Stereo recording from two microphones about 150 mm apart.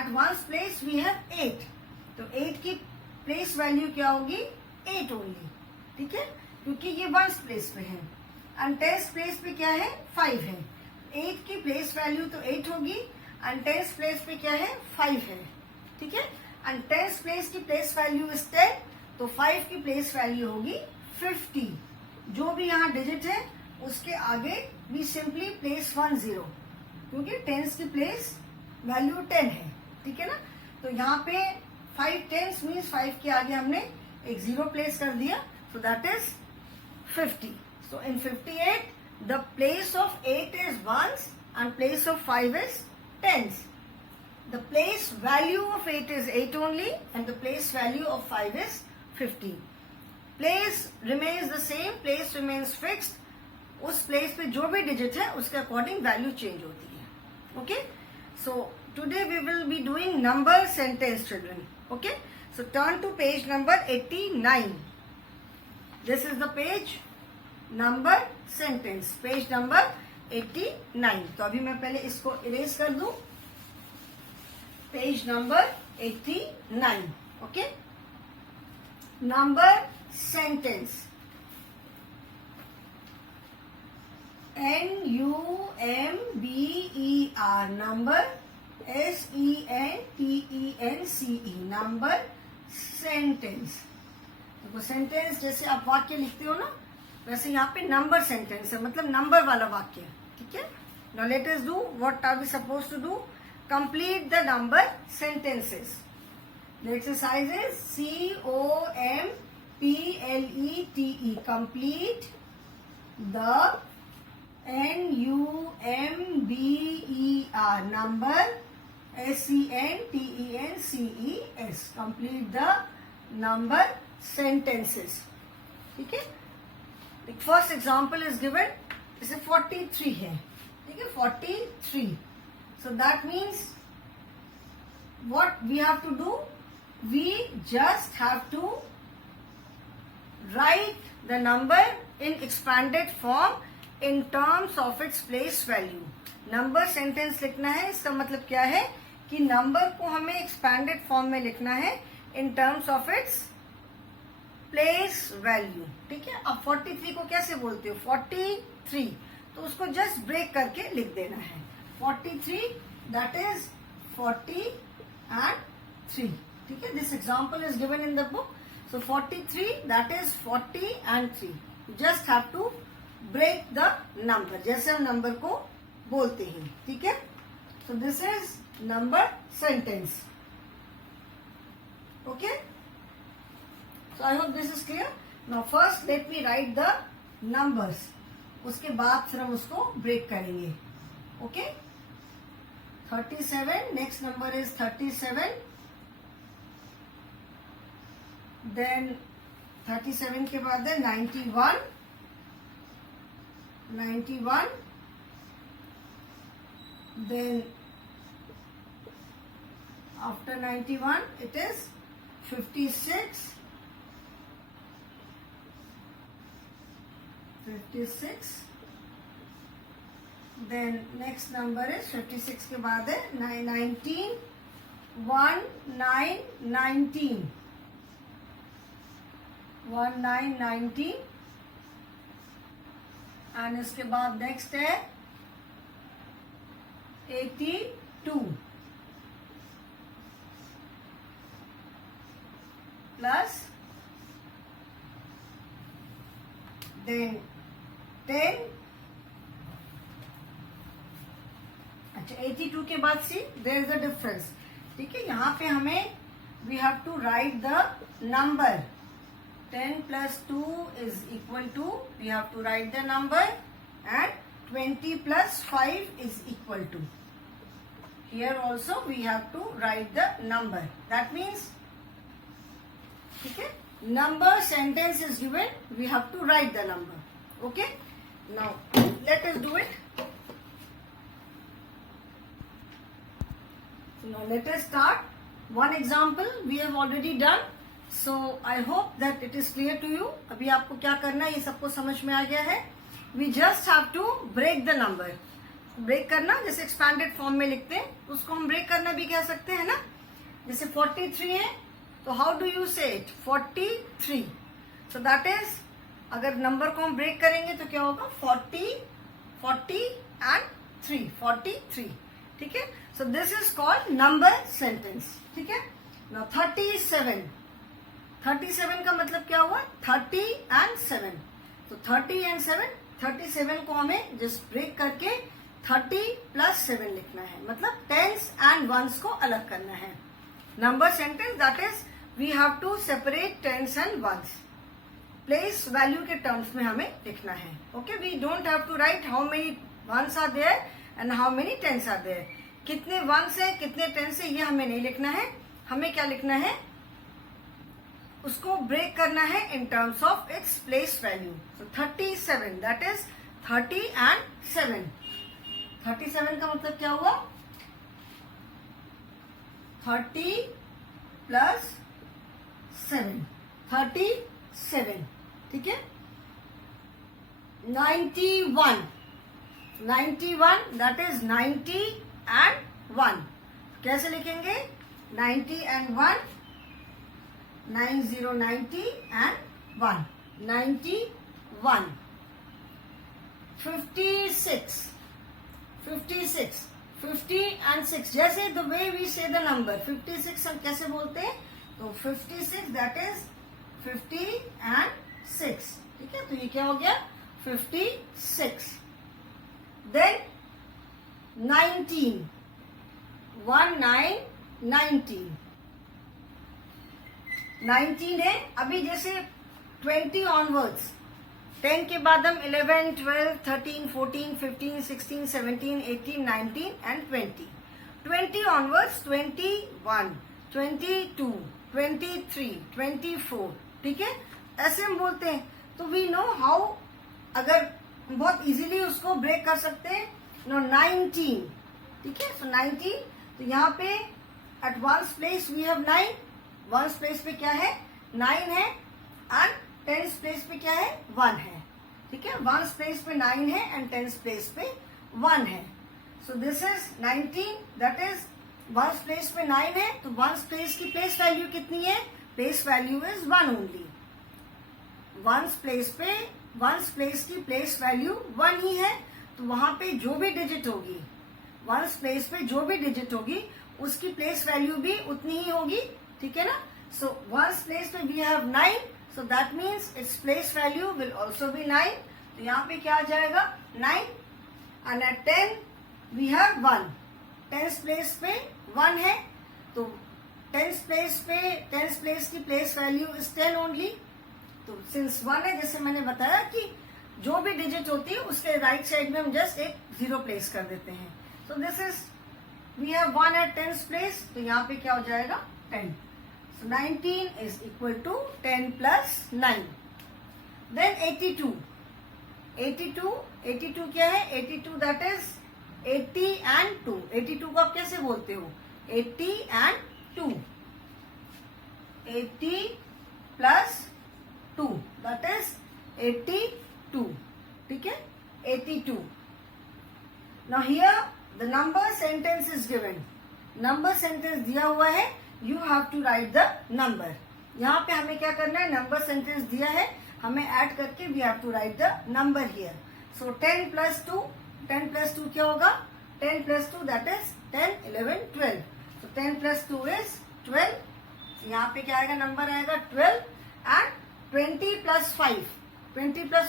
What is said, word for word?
At ones place we have eight. तो eight की place value क्या होगी? eight only. ठीक है, क्योंकि ये वंस प्लेस पे है. एंड टेंस प्लेस पे क्या है? five है. eight की प्लेस वैल्यू तो eight होगी एंड टेंस प्लेस पे क्या है? five है. ठीक है, एंड टेंस प्लेस की प्लेस वैल्यू इज ten, तो five की प्लेस वैल्यू होगी fifty. जो भी यहाँ डिजिट है उसके आगे we simply place one zero, क्योंकि टेंस की प्लेस वैल्यू ten है. ठीक है ना, तो यहाँ पे five टेंस मीन्स five के आगे हमने एक जीरो प्लेस कर दिया, so that is fifty. So in fifty-eight the place of eight is ones and place of five is tens. The place value of eight is eight only and the place value of five is fifty. Place remains the same, place remains fixed. उस place पे जो भी digit है उसके according value change होती है. Okay? So today we will be doing number sentence, children. Okay? So turn to page number eighty-nine. This is the page number sentence. Page number eighty-nine. तो अभी मैं पहले इसको erase कर दूं. Page number eighty-nine. Okay? Number sentence. N U M B E R. Number. S E N T E N C E. Number sentence. देखो sentence जैसे आप वाक्य लिखते हो ना, वैसे यहाँ पे number sentence है, मतलब नंबर वाला वाक्य. ठीक है? Now let us do what are we supposed to do? Complete the number sentences. The exercise is C O M P L E T E. Complete the N U M B E R. Number S E N T E N C E S. Complete the number sentences. ठीक है? The first example is given. इसे forty-three है. ठीक है? forty-three. So that means what we have to do? We just have to write the number in expanded form in terms of its place value. Number sentence लिखना है, इसका मतलब क्या है कि नंबर को हमें expanded form में लिखना है in terms of its place value. ठीक है? अब forty-three को कैसे बोलते हो? forty-three. तो उसको just break करके लिख देना है. forty-three, that is forty and three. ठीक है? This example is given in the book. So forty-three, that is forty and three. You just have to break the number. जैसे हम number को बोलते हैं. ठीक है? So this is number sentence. Okay? So I hope this is clear. Now first let me write the numbers. उसके बाद फिर हम उसको break करेंगे. Okay? thirty-seven. Next number is thirty-seven. Then thirty-seven के बाद है ninety-one. ninety-one. Then after ninety-one it is fifty-six. fifty-six. Then next number is fifty-six के बाद है nineteen. one nine nineteen. one nine nineteen. And इसके बाद next है eighty-two. Plus then ten. अच्छा eighty-two के बाद सी there is a difference. ठीक है? यहाँ पे हमें we have to write the number. ten plus two is equal to, we have to write the number, and twenty plus five is equal to. Here also we have to write the number. That means, okay, number sentence is given, we have to write the number. Okay? Now let us do it. So now let us start. One example we have already done. So I hope that it is clear to you. अभी आपको क्या करना है ये सबको समझ में आ गया है. We just have to break the number. Break करना जैसे एक्सपैंडेड फॉर्म में लिखते हैं उसको हम ब्रेक करना भी कह सकते हैं ना. जैसे forty-three है तो हाउ डू यू से it? forty-three. So that is अगर नंबर को हम ब्रेक करेंगे तो क्या होगा? forty, forty and three. forty-three. ठीक है. So this is called number sentence. ठीक है. Now thirty-seven. thirty-seven का मतलब क्या हुआ? thirty and seven. तो thirty एंड seven. thirty-seven को हमें जस्ट ब्रेक करके thirty प्लस seven लिखना है. मतलब टेंस एंड वंस को अलग करना है. Number sentence that is we have to separate tense and once. Place value के टर्म्स में हमें लिखना है. Okay. We don't have to right how many ones are there and how many tense are there. कितने once है कितने tense है ये हमें नहीं लिखना है. हमें क्या लिखना है? उसको ब्रेक करना है in terms of its place value. So thirty-seven that is thirty and seven. thirty-seven का मतलब क्या हुआ? thirty plus seven. thirty-seven. ठीक है. ninety-one. ninety-one that is ninety and one. कैसे लिखेंगे? ninety and one. ninety, ninety and one. ninety-one. fifty-six. fifty-six. fifty and six. जैसे the way we say the number. fifty-six हम कैसे बोलते हैं? तो fifty-six that is fifty and six. ठीक है. तो ये क्या हो गया? fifty-six. Then nineteen. one nine nineteen. nineteen है. अभी जैसे twenty onwards. ten के बाद हम eleven, twelve, thirteen, fourteen, fifteen, sixteen, seventeen, eighteen, nineteen and twenty. twenty onwards twenty-one, twenty-two, twenty-three, twenty-four. ठीक है. ऐसे हम बोलते हैं. तो वी नो हाउ. अगर बहुत इजीली उसको ब्रेक कर सकते हैं. No nineteen. ठीक है. सो nineteen. तो यहाँ पे eight ones place we have nine. Ones place पे क्या है? nine है. एंड टेंस प्लेस पे क्या है? one है. ठीक है. वंस प्लेस पे nine है एंड टेंस प्लेस पे one है. So this is nineteen that is ones place पे nine है. तो वंस प्लेस की प्लेस वैल्यू कितनी है? Place value is one only. Ones place पे वंस प्लेस की प्लेस वैल्यू one ही है. तो वहां पे जो भी डिजिट होगी वंस प्लेस पे जो भी डिजिट होगी उसकी प्लेस वैल्यू भी उतनी ही होगी. ठीक है ना. सो वंस प्लेस पे we have nine. So that means its place value will also be nine. तो यहाँ पे क्या आ जाएगा? nine. And eight ten we have one. Tens place पे one है. तो टेंस प्लेस पे टेंस प्लेस की place value is ten only. तो सिंस one है जैसे मैंने बताया कि जो भी डिजिट होती है उसके राइट साइड में हम जस्ट एक जीरो प्लेस कर देते हैं. So this is we have one eight tens place. तो यहाँ पे क्या हो जाएगा? ten. So nineteen is equal to ten plus nine. Then eighty-two. eighty-two. eighty-two क्या है? eighty-two that is eighty and two. eighty-two को आप कैसे बोलते हो? eighty and two. eighty plus two that is eighty-two. ठीक है. eighty-two. Now here the number sentence is given. Number sentence दिया हुआ है. You have to write the number. यहाँ पे हमें क्या करना है? नंबर सेंटेंस दिया है. हमें ऐड करके we have to write the number here. So ten plus two. ten plus two क्या होगा? ten plus two that is ten, eleven, twelve. So ten plus two is twelve. So यहाँ पे क्या आएगा? नंबर आएगा twelve. And twenty plus five. twenty plus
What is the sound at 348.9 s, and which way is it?
A woman's voice, 10° left (ahead or behind).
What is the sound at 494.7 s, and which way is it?
A woman's voice, 5° left (ahead or behind).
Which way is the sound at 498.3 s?
15° left (ahead or behind).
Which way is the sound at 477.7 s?
25° left (ahead or behind).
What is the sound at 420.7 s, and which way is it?
A woman's voice, centre (ahead or behind).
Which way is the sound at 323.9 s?
25° left (ahead or behind).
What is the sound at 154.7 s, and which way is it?
A woman's voice, centre (ahead or behind).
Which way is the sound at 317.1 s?
30° left (ahead or behind).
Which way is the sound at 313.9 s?
20° left (ahead or behind).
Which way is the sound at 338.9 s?
5° left (ahead or behind).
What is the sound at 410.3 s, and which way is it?
A woman's voice, 25° left (ahead or behind).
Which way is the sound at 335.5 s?
Centre (ahead or behind).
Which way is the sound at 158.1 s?
Centre (ahead or behind).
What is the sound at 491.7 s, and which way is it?
A woman's voice, 15° left (ahead or behind).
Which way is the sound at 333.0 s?
5° left (ahead or behind).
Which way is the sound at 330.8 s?
5° left (ahead or behind).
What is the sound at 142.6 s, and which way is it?
A woman's voice, centre (ahead or behind).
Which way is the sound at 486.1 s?
25° left (ahead or behind).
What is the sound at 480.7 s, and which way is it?
A woman's voice, 25° left (ahead or behind).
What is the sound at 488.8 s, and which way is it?
A woman's voice, 10° left (ahead or behind).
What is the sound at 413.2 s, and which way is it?
A woman's voice, centre (ahead or behind).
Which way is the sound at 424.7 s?
15° left (ahead or behind).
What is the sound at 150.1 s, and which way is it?
A woman's voice, 5° left (ahead or behind).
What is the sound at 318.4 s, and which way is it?
A woman's voice, 15° left (ahead or behind).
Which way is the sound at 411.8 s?
5° left (ahead or behind).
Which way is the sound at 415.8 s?
Centre (ahead or behind).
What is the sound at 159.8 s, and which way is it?
A woman's voice, centre (ahead or behind).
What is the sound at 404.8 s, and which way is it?
A woman's voice, 30° left (ahead or behind).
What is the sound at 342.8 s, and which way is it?
A woman's voice, centre (ahead or behind).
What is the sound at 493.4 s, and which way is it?
A woman's voice, 15° left (ahead or behind).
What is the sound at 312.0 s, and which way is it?
A woman's voice, 5° right (ahead or behind).